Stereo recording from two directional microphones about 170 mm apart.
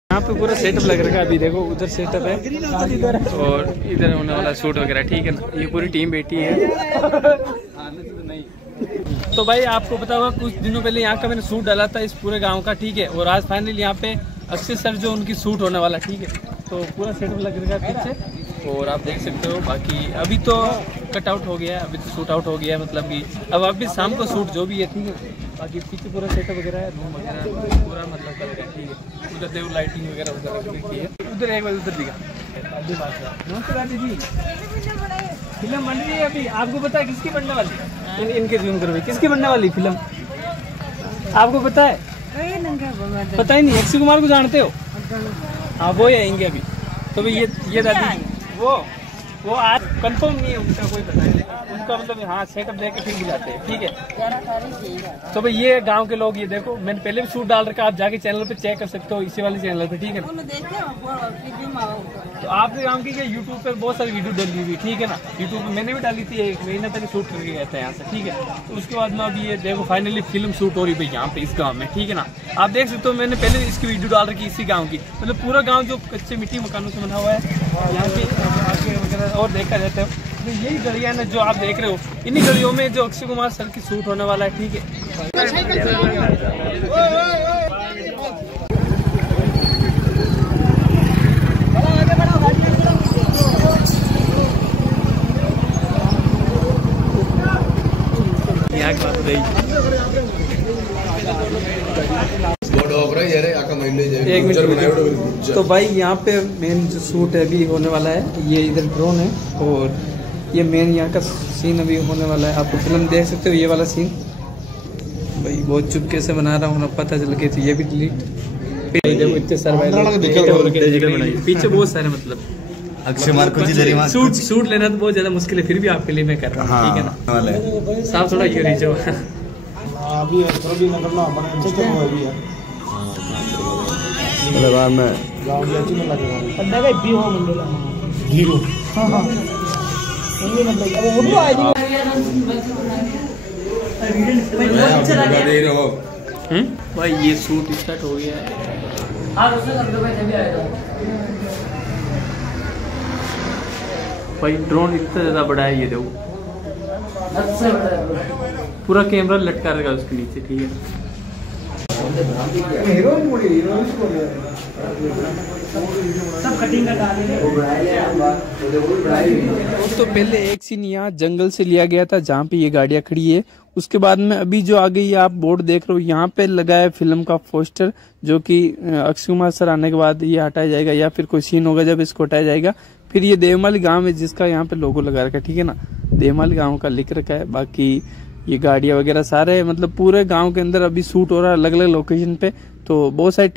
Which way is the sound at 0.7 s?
5° left (ahead or behind).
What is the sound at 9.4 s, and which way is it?
Speech, centre (ahead or behind).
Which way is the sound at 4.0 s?
5° left (ahead or behind).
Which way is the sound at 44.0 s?
55° left (ahead or behind).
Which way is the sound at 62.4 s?
5° right (ahead or behind).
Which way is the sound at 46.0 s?
40° left (ahead or behind).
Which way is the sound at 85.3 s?
15° right (ahead or behind).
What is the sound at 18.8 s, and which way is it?
Speech, centre (ahead or behind).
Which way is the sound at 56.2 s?
Centre (ahead or behind).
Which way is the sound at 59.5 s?
30° right (ahead or behind).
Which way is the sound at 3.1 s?
10° right (ahead or behind).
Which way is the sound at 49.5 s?
Centre (ahead or behind).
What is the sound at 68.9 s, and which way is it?
Speech, centre (ahead or behind).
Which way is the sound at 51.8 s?
25° right (ahead or behind).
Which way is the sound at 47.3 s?
5° right (ahead or behind).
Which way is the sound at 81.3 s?
Centre (ahead or behind).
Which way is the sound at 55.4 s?
20° right (ahead or behind).